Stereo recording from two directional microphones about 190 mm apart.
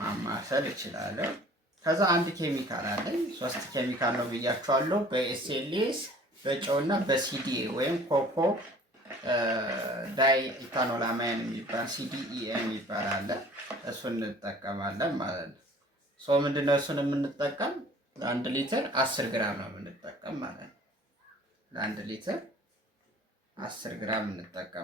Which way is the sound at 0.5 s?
15° right (ahead or behind).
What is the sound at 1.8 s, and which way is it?
Speech, 20° right (ahead or behind).